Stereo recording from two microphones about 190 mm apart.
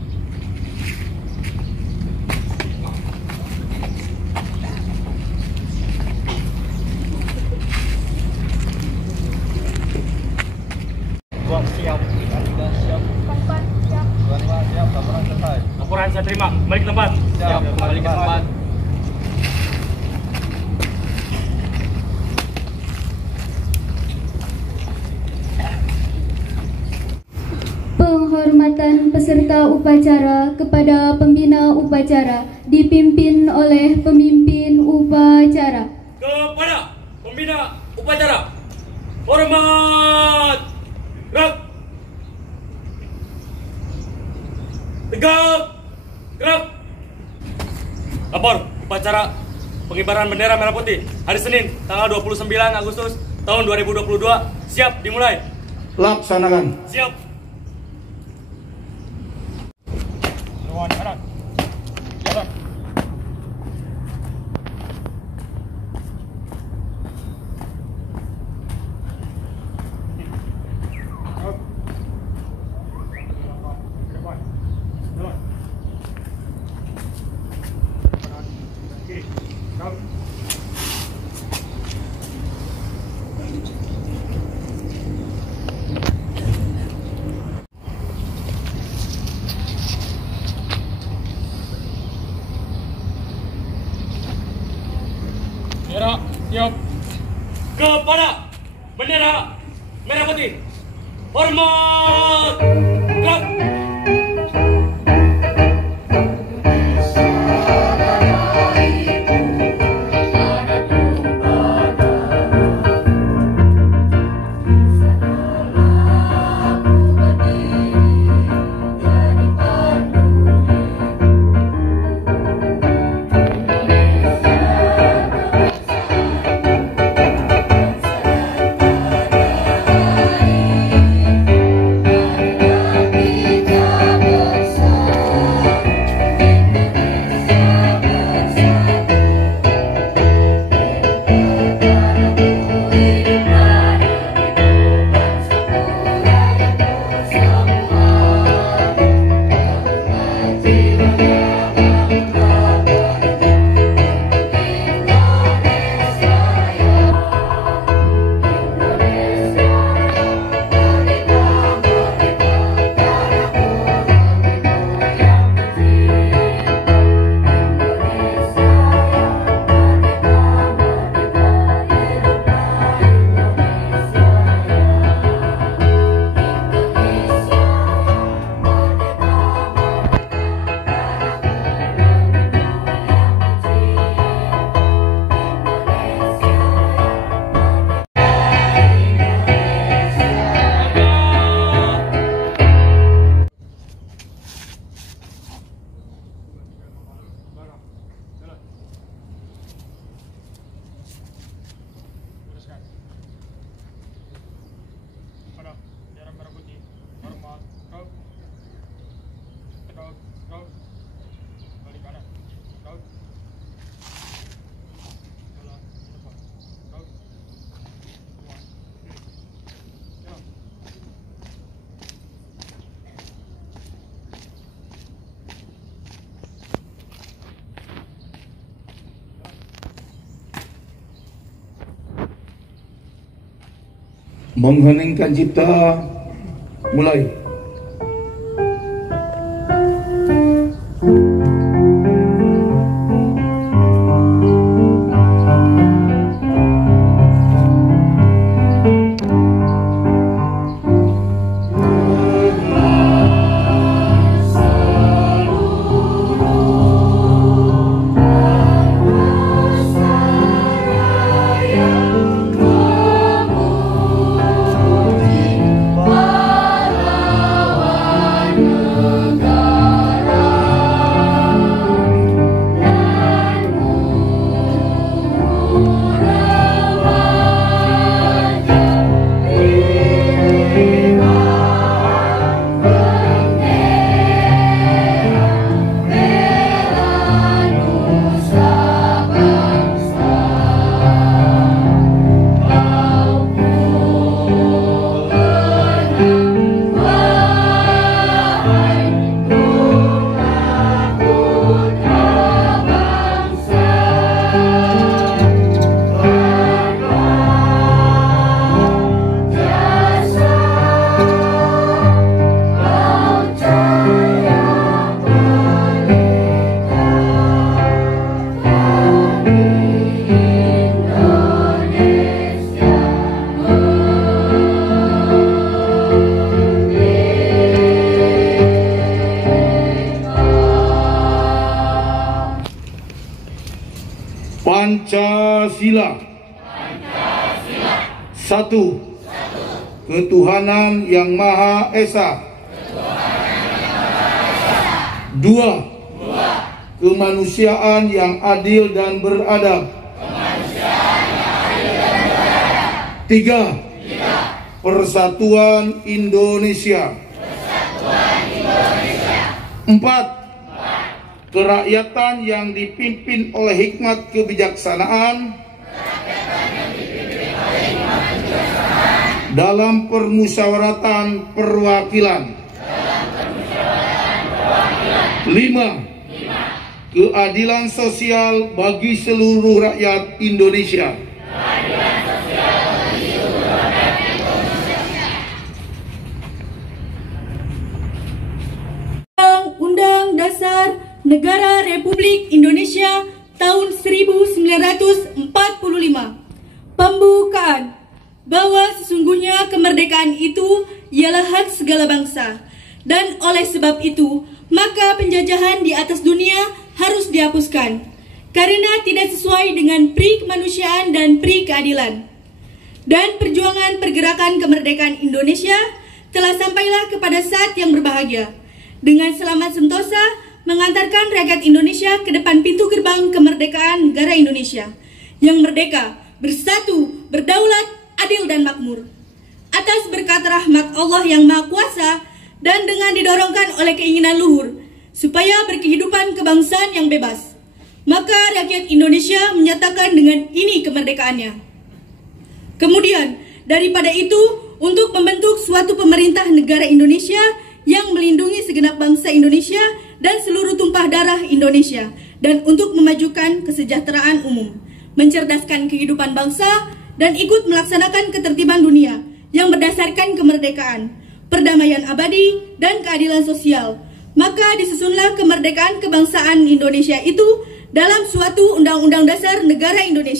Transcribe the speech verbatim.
Buat siap, kita siap. Tuan siap. Tuan siap, laporan selesai. Laporan saya terima. Kembali ke tempat. Siap, kembali ke tempat. Penghormatan peserta upacara kepada pembina upacara dipimpin oleh pemimpin upacara. Kepada pembina upacara, hormat. Gerak. Tegak. Gerak. Lapor upacara pengibaran bendera merah putih hari Senin tanggal dua puluh sembilan Agustus tahun dua ribu dua puluh dua. Siap dimulai. Laksanakan. Siap. Lawan kanan. Jalan. Bendera siap. Kepada bendera merah putih, hormat. Gerak. Mengheningkan cipta Mulai. Pancasila. Pancasila. Satu. Satu. Ketuhanan yang Maha Esa. Ketuhanan yang Maha Esa. Dua. Dua. Kemanusiaan yang adil dan beradab. Kemanusiaan yang adil dan beradab. Tiga. Tiga. Persatuan Indonesia. Persatuan Indonesia. Empat. Kerakyatan yang dipimpin oleh hikmat kebijaksanaan, yang dipimpin oleh hikmat kebijaksanaan dalam permusyawaratan perwakilan. Dalam permusyawaratan perwakilan. Lima. Lima. Keadilan sosial bagi seluruh rakyat Indonesia. Keadilan sosial bagi seluruh rakyat Indonesia. Undang Dasar Negara Republik Indonesia tahun seribu sembilan ratus empat puluh lima. Pembukaan. Bahwa sesungguhnya kemerdekaan itu ialah hak segala bangsa. Dan oleh sebab itu, maka penjajahan di atas dunia harus dihapuskan. Karena tidak sesuai dengan pri kemanusiaan dan pri keadilan. Dan perjuangan pergerakan kemerdekaan Indonesia telah sampailah kepada saat yang berbahagia. Dengan selamat sentosa, mengantarkan rakyat Indonesia ke depan pintu gerbang kemerdekaan negara Indonesia yang merdeka, bersatu, berdaulat, adil dan makmur. Atas berkat rahmat Allah yang Maha Kuasa dan dengan didorongkan oleh keinginan luhur supaya berkehidupan kebangsaan yang bebas, maka rakyat Indonesia menyatakan dengan ini kemerdekaannya. Kemudian, daripada itu, untuk membentuk suatu pemerintah negara Indonesia yang melindungi segenap bangsa Indonesia dan seluruh tumpah darah Indonesia, dan untuk memajukan kesejahteraan umum, mencerdaskan kehidupan bangsa, dan ikut melaksanakan ketertiban dunia yang berdasarkan kemerdekaan, perdamaian abadi, dan keadilan sosial. Maka disusunlah kemerdekaan kebangsaan Indonesia itu dalam suatu Undang-Undang Dasar Negara Indonesia.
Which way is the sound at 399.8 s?
40° right (ahead or behind).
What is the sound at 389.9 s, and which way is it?
Music, 30° right (ahead or behind).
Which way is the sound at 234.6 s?
55° left (ahead or behind).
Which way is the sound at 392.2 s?
40° right (ahead or behind).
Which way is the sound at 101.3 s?
30° right (ahead or behind).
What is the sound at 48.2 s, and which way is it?
A man's voice, 5° right (ahead or behind).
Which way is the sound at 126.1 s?
55° left (ahead or behind).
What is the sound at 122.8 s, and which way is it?
Music, 60° left (ahead or behind).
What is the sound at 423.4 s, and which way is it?
A woman's voice, 40° right (ahead or behind).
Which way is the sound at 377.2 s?
65° left (ahead or behind).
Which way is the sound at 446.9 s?
45° right (ahead or behind).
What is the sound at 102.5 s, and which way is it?
Music, 50° left (ahead or behind).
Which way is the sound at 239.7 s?
60° left (ahead or behind).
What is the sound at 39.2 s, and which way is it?
A man's voice, 55° right (ahead or behind).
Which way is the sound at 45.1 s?
50° right (ahead or behind).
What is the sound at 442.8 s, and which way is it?
A woman's voice, 40° right (ahead or behind).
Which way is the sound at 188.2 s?
60° left (ahead or behind).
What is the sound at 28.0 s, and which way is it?
A woman's voice, 50° left (ahead or behind).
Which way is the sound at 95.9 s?
5° right (ahead or behind).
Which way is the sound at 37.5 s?
50° right (ahead or behind).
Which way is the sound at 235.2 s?
55° left (ahead or behind).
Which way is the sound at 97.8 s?
30° right (ahead or behind).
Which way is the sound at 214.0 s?
5° right (ahead or behind).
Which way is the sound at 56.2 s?
25° left (ahead or behind).